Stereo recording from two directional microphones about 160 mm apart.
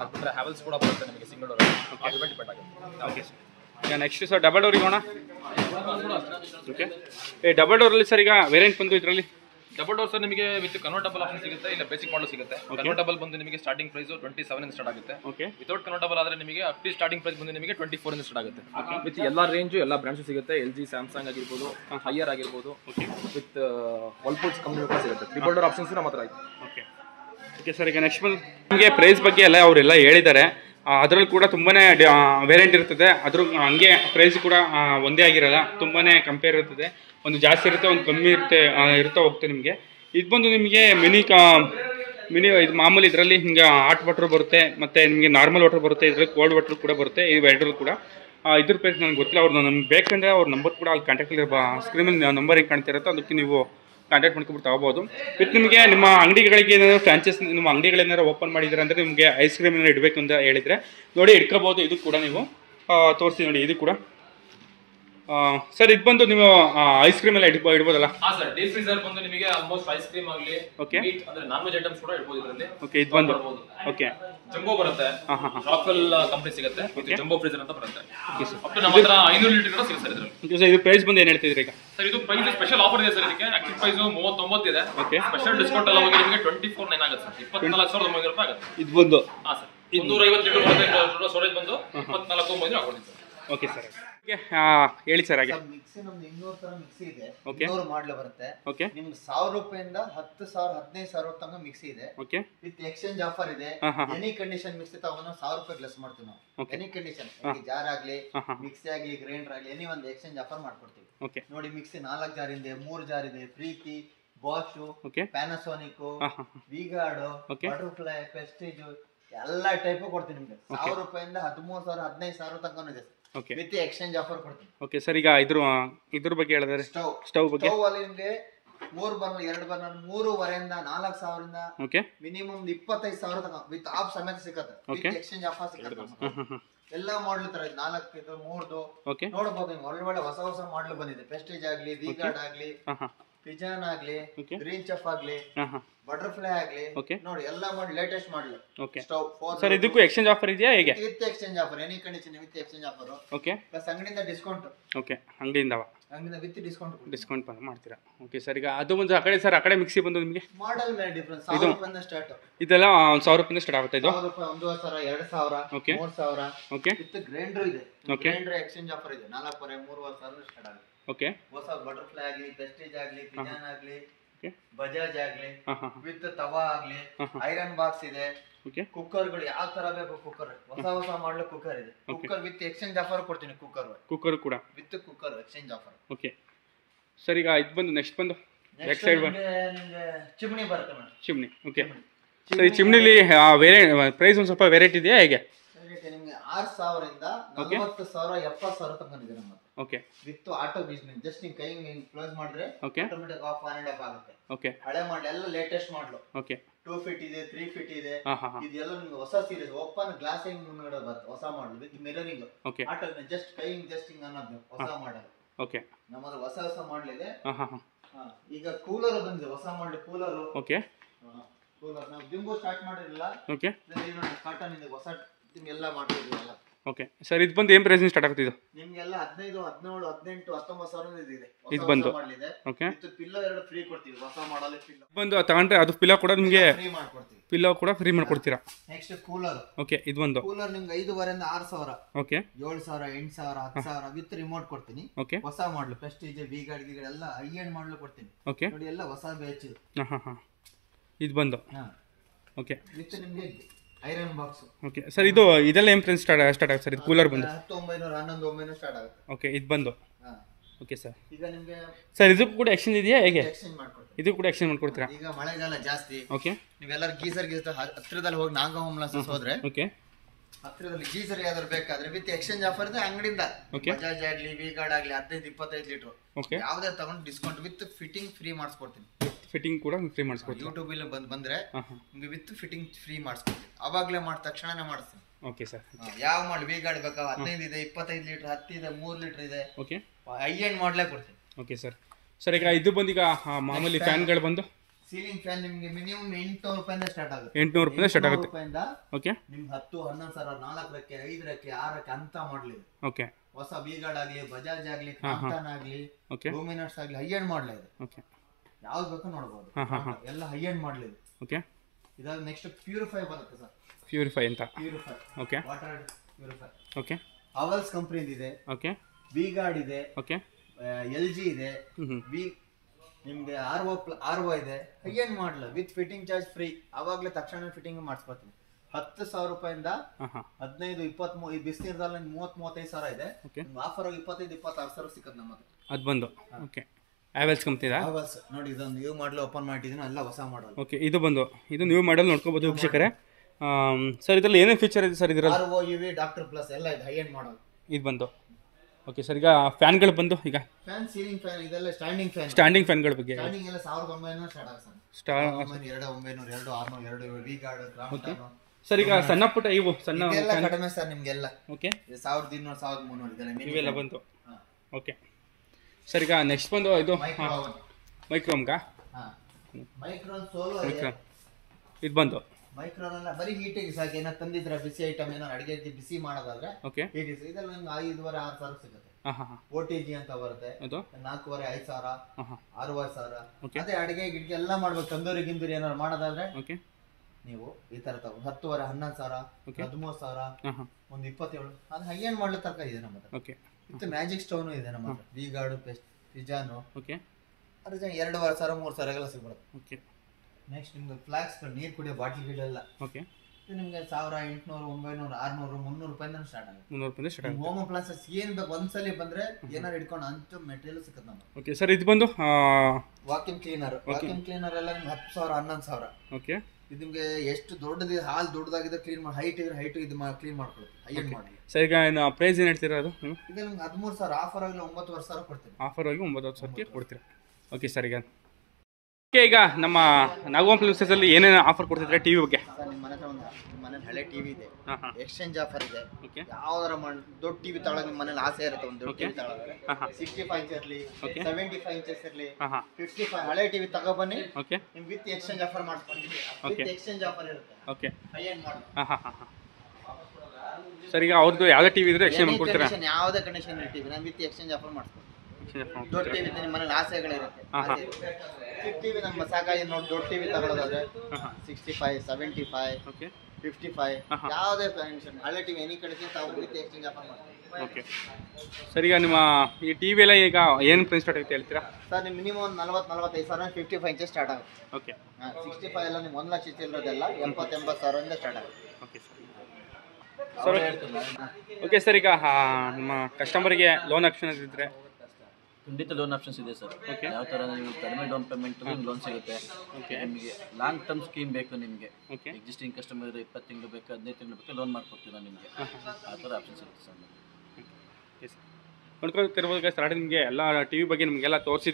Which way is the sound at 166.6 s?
20° right (ahead or behind).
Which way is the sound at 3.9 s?
10° right (ahead or behind).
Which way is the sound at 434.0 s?
20° right (ahead or behind).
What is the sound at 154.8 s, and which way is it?
Speech, 10° right (ahead or behind).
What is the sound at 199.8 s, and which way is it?
Speech, 10° right (ahead or behind).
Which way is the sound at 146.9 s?
5° left (ahead or behind).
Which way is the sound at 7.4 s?
5° right (ahead or behind).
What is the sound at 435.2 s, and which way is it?
A man's voice, 25° right (ahead or behind).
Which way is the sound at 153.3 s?
Centre (ahead or behind).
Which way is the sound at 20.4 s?
45° right (ahead or behind).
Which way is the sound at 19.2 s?
35° right (ahead or behind).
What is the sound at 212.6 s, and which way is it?
Speech, 15° right (ahead or behind).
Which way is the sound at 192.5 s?
15° right (ahead or behind).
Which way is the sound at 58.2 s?
10° right (ahead or behind).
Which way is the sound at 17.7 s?
70° right (ahead or behind).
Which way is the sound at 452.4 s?
25° right (ahead or behind).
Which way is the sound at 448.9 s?
15° right (ahead or behind).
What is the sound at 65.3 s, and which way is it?
A man's voice, 10° left (ahead or behind).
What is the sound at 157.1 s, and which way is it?
Speech, 10° right (ahead or behind).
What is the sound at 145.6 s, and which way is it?
Speech, centre (ahead or behind).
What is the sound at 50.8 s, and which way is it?
A man's voice, 10° right (ahead or behind).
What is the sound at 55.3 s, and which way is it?
A man's voice, centre (ahead or behind).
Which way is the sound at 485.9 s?
20° right (ahead or behind).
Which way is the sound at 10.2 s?
25° right (ahead or behind).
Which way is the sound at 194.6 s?
55° right (ahead or behind).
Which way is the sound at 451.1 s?
20° right (ahead or behind).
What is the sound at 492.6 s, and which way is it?
A man's voice, 20° right (ahead or behind).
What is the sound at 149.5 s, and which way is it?
Speech, 10° left (ahead or behind).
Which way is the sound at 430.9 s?
35° right (ahead or behind).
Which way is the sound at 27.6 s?
10° left (ahead or behind).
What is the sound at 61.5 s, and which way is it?
A man's voice, 25° left (ahead or behind).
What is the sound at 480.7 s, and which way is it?
A man's voice, centre (ahead or behind).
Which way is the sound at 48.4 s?
10° right (ahead or behind).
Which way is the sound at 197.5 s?
10° right (ahead or behind).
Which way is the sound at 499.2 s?
25° right (ahead or behind).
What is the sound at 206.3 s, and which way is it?
Speech, 5° right (ahead or behind).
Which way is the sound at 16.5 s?
45° right (ahead or behind).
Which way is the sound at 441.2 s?
20° right (ahead or behind).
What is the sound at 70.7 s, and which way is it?
A man's voice, centre (ahead or behind).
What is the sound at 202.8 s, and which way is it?
Speech, 5° right (ahead or behind).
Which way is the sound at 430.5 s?
15° right (ahead or behind).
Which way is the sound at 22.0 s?
70° right (ahead or behind).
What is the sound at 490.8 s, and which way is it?
A man's voice, 20° right (ahead or behind).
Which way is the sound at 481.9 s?
15° right (ahead or behind).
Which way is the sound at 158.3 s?
Centre (ahead or behind).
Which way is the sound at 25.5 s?
35° right (ahead or behind).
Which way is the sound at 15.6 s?
20° right (ahead or behind).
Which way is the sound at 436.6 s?
25° right (ahead or behind).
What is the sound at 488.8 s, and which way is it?
A man's voice, 20° right (ahead or behind).